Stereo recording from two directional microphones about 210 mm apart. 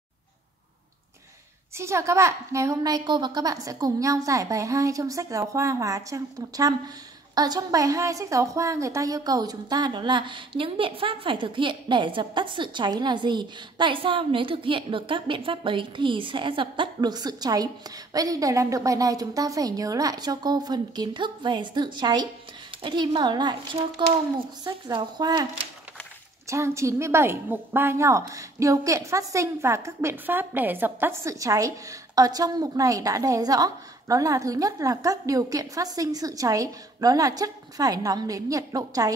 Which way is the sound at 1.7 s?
15° right (ahead or behind).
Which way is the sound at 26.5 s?
15° right (ahead or behind).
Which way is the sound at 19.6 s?
15° right (ahead or behind).